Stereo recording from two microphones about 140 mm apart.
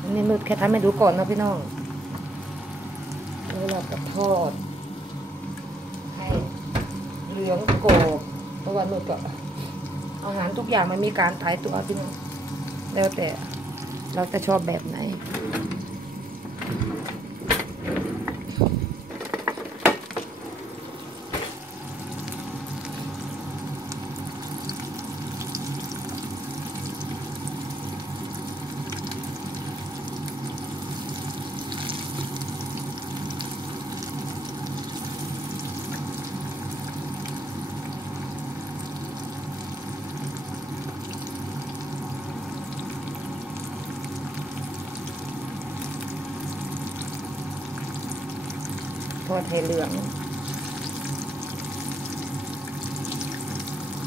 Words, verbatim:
นี่นุชแค่ทำให้ดูก่อนนะพี่น้องแล้วเราก็ทอดให้เหลืองกรอบเพราะว่านุชก็อาหารทุกอย่างมันมีการตายตัวพี่น้องแล้วแต่เราจะชอบแบบไหนทอดให้เหลือง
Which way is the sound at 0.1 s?
15° right (ahead or behind).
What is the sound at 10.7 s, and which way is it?
A woman's voice, 30° right (ahead or behind).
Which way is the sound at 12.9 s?
30° right (ahead or behind).